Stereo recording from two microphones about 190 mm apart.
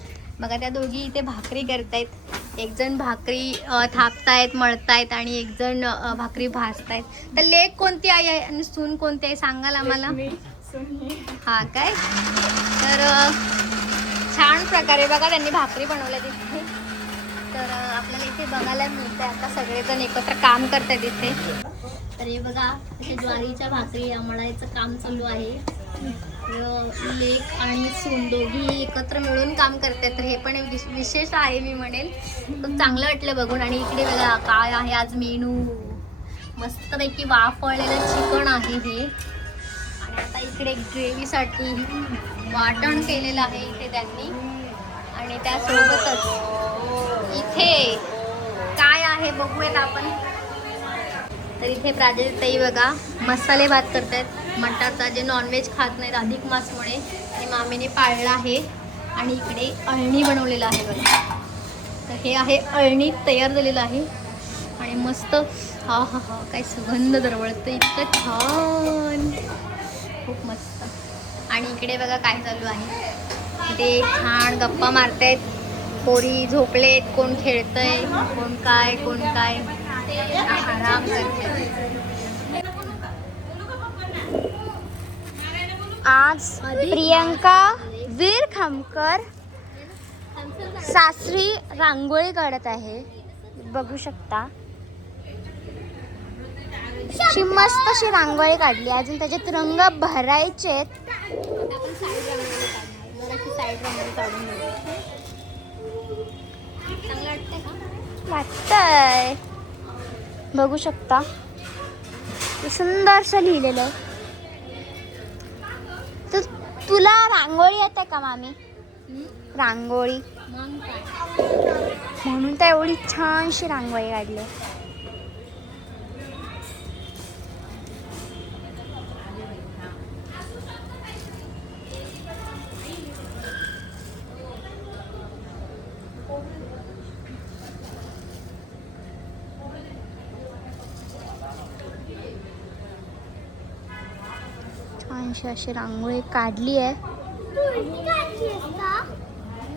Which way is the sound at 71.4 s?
Centre (ahead or behind).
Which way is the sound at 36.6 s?
5° right (ahead or behind).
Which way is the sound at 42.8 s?
Centre (ahead or behind).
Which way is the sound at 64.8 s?
5° right (ahead or behind).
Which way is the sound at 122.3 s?
10° right (ahead or behind).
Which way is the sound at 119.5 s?
15° right (ahead or behind).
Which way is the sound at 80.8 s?
5° left (ahead or behind).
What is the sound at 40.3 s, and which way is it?
Speech, 10° left (ahead or behind).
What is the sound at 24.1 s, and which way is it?
A woman's voice, 80° right.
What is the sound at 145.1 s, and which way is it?
A woman's voice, 20° right (ahead or behind).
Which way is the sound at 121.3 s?
20° right (ahead or behind).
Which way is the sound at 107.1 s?
45° right (ahead or behind).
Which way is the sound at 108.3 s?
5° right (ahead or behind).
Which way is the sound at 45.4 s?
5° right (ahead or behind).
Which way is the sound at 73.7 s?
5° right (ahead or behind).